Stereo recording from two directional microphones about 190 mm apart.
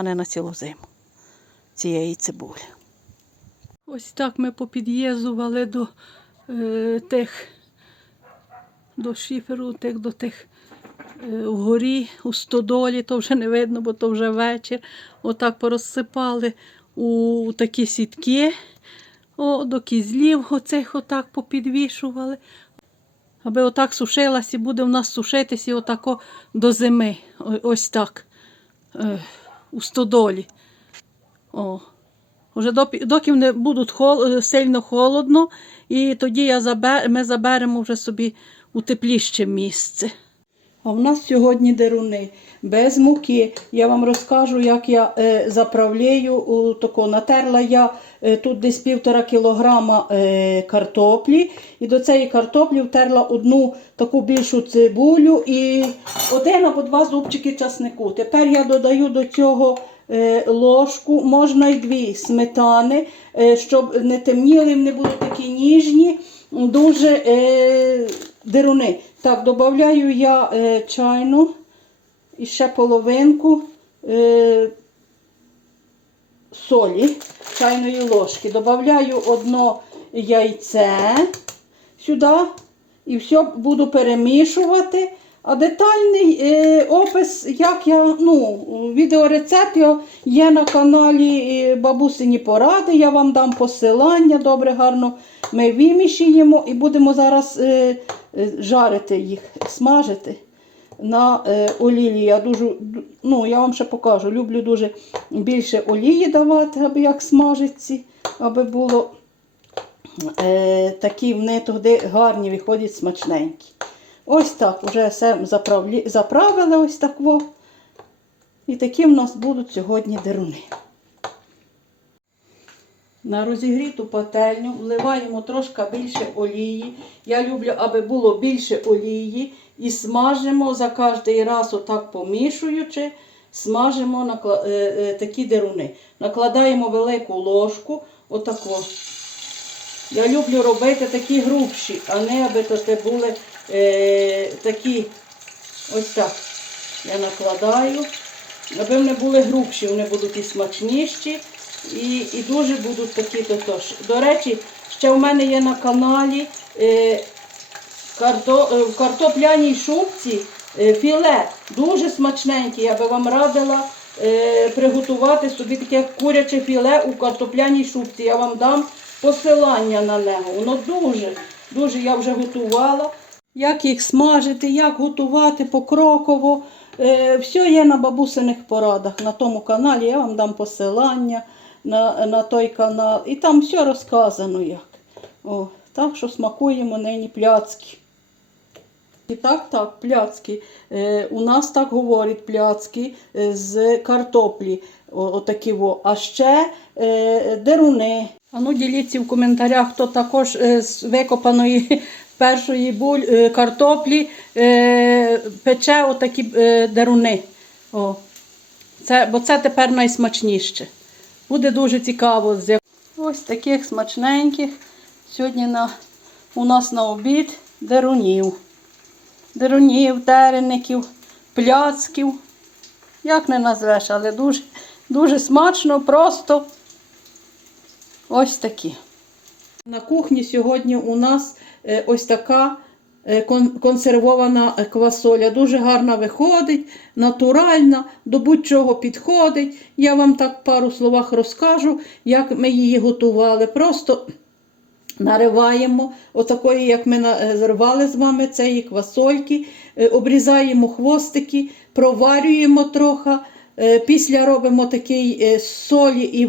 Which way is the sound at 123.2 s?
60° left (ahead or behind).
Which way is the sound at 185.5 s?
40° left (ahead or behind).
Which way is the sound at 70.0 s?
40° left (ahead or behind).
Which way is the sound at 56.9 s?
35° left (ahead or behind).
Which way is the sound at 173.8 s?
20° left (ahead or behind).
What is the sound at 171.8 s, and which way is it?
Speech, 30° left (ahead or behind).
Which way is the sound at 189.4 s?
40° left (ahead or behind).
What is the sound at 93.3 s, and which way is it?
Speech, 35° left (ahead or behind).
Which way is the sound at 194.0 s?
35° left (ahead or behind).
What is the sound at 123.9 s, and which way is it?
Speech, 30° left (ahead or behind).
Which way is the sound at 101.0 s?
40° left (ahead or behind).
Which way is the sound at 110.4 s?
45° left (ahead or behind).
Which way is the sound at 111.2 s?
40° left (ahead or behind).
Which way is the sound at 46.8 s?
45° left (ahead or behind).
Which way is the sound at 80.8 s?
35° left (ahead or behind).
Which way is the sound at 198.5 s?
5° left (ahead or behind).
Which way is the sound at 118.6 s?
40° left (ahead or behind).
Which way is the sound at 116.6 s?
40° left (ahead or behind).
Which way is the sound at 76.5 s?
40° left (ahead or behind).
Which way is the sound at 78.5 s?
30° left (ahead or behind).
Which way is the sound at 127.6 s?
25° left (ahead or behind).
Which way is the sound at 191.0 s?
25° left (ahead or behind).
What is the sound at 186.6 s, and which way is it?
Speech, 40° left (ahead or behind).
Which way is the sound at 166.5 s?
35° left (ahead or behind).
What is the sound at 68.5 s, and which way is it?
Speech, 40° left (ahead or behind).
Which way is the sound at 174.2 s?
40° left (ahead or behind).